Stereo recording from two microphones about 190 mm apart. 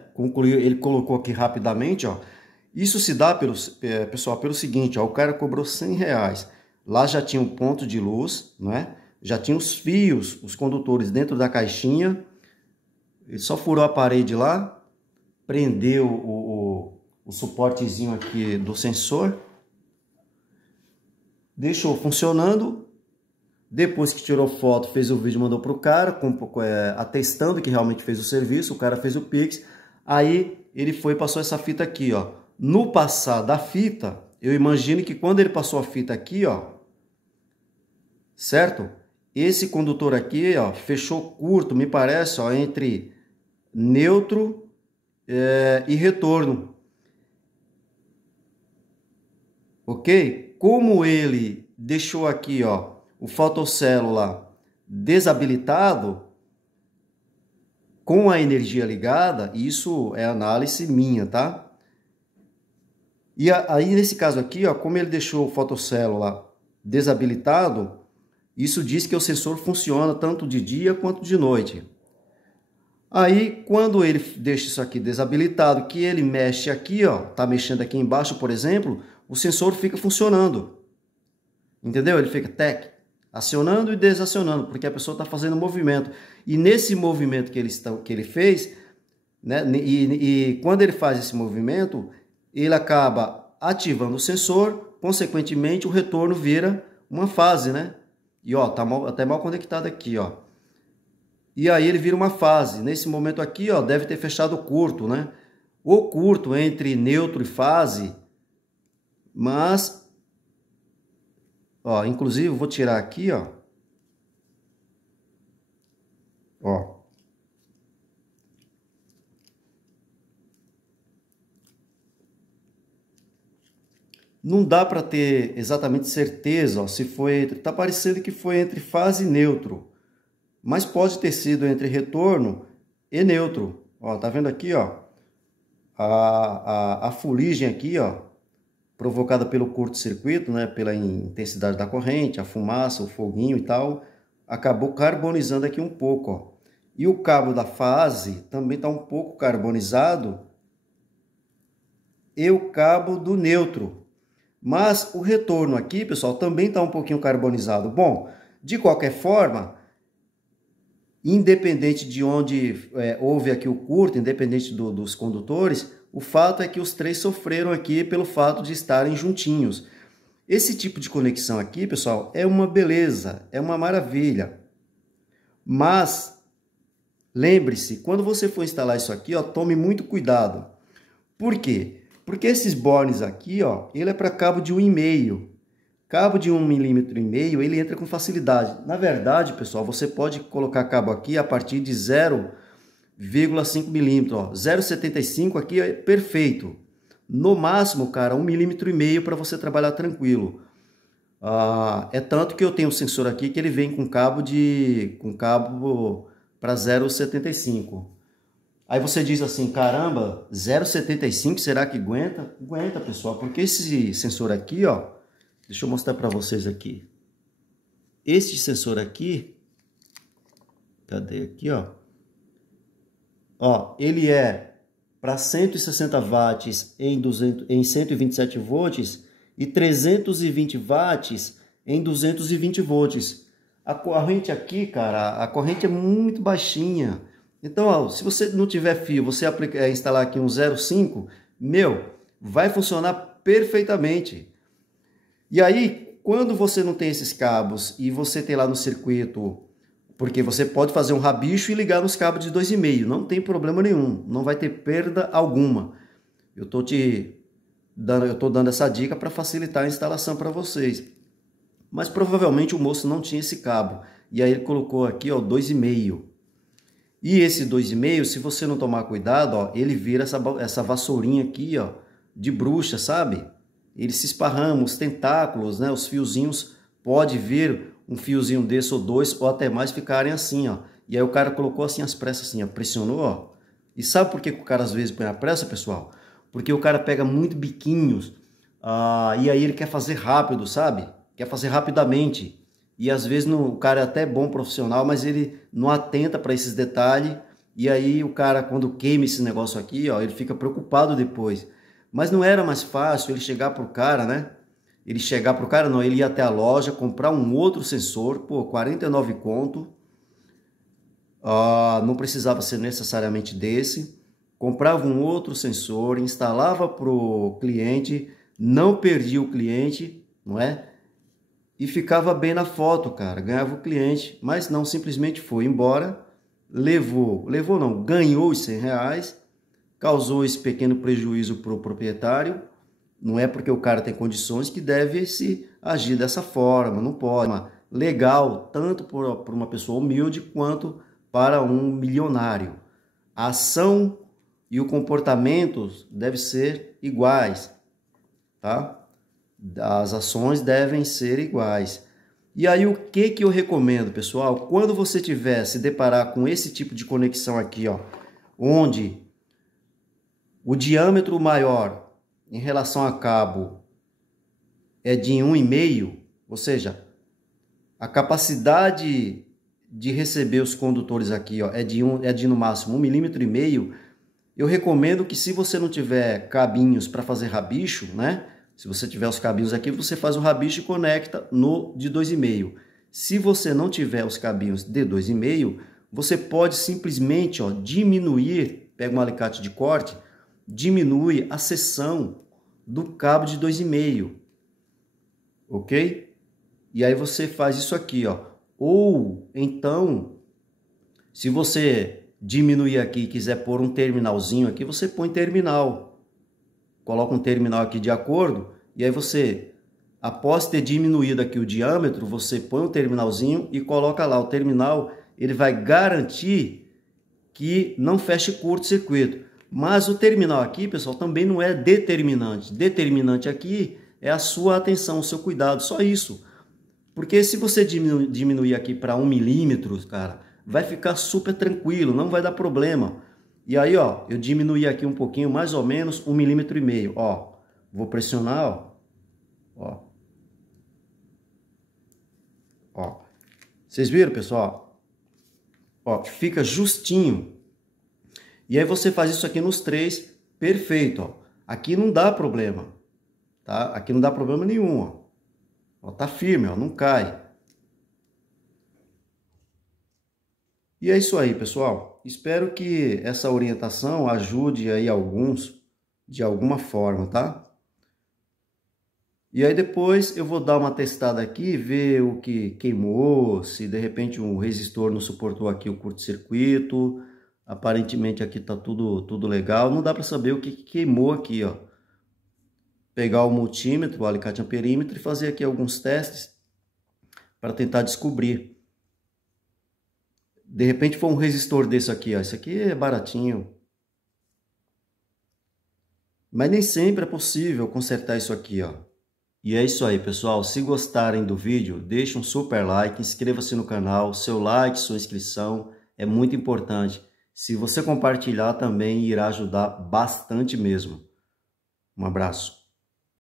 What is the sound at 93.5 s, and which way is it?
A man's voice, centre (ahead or behind).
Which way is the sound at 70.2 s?
Centre (ahead or behind).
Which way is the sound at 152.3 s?
Centre (ahead or behind).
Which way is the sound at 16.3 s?
15° left (ahead or behind).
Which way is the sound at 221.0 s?
40° left (ahead or behind).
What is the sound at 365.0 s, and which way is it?
A man's voice, 5° left (ahead or behind).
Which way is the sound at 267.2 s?
Centre (ahead or behind).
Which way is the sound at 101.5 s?
Centre (ahead or behind).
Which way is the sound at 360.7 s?
Centre (ahead or behind).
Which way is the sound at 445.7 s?
Centre (ahead or behind).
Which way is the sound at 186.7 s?
5° left (ahead or behind).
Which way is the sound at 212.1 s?
10° left (ahead or behind).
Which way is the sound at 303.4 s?
Centre (ahead or behind).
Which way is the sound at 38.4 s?
Centre (ahead or behind).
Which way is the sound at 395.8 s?
Centre (ahead or behind).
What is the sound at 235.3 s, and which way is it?
Speech, 5° right (ahead or behind).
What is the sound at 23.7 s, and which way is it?
Speech, 10° left (ahead or behind).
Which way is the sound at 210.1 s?
Centre (ahead or behind).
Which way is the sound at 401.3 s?
5° left (ahead or behind).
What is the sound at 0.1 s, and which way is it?
A man's voice, 35° left (ahead or behind).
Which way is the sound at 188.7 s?
15° left (ahead or behind).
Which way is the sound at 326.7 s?
Centre (ahead or behind).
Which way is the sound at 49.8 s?
Centre (ahead or behind).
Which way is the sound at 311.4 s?
Centre (ahead or behind).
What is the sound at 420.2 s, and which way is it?
Speech, centre (ahead or behind).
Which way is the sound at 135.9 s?
Centre (ahead or behind).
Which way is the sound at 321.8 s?
Centre (ahead or behind).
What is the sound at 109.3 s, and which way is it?
A man's voice, centre (ahead or behind).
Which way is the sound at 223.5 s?
40° left (ahead or behind).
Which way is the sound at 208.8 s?
Centre (ahead or behind).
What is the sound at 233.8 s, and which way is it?
Speech, 15° left (ahead or behind).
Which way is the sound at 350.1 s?
Centre (ahead or behind).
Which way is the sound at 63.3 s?
Centre (ahead or behind).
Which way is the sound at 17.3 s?
15° left (ahead or behind).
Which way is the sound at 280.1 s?
Centre (ahead or behind).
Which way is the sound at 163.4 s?
Centre (ahead or behind).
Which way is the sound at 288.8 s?
15° left (ahead or behind).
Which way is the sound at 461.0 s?
5° left (ahead or behind).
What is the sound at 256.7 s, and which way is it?
Speech, centre (ahead or behind).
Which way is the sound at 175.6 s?
Centre (ahead or behind).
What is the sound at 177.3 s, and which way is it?
A man's voice, centre (ahead or behind).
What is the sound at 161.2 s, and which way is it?
Speech, centre (ahead or behind).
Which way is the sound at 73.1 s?
Centre (ahead or behind).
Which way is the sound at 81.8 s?
Centre (ahead or behind).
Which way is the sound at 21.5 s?
15° left (ahead or behind).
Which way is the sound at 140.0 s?
Centre (ahead or behind).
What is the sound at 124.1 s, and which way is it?
Speech, centre (ahead or behind).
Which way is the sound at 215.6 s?
10° left (ahead or behind).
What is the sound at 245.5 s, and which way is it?
Speech, centre (ahead or behind).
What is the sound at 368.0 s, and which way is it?
Speech, centre (ahead or behind).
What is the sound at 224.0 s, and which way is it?
Speech, 25° left (ahead or behind).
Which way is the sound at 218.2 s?
40° left (ahead or behind).